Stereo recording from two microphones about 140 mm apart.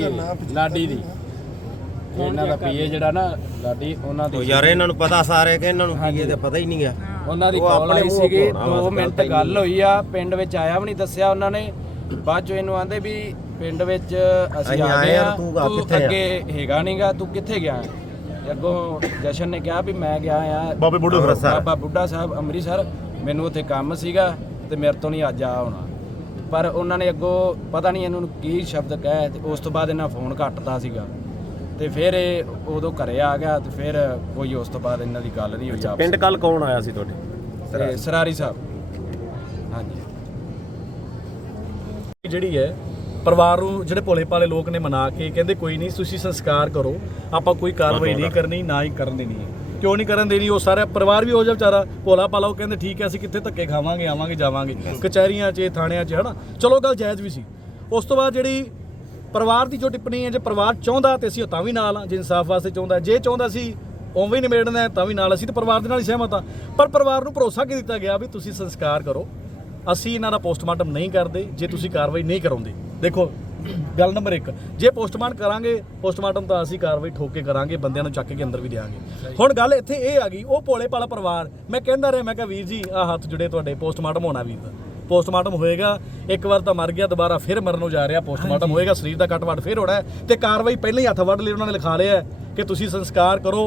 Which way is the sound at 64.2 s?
Centre (ahead or behind).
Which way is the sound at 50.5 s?
5° left (ahead or behind).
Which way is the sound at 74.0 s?
20° left (ahead or behind).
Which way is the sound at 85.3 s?
50° left (ahead or behind).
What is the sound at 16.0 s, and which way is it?
Speech, centre (ahead or behind).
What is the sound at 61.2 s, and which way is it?
Speech, 35° left (ahead or behind).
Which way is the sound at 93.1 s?
35° left (ahead or behind).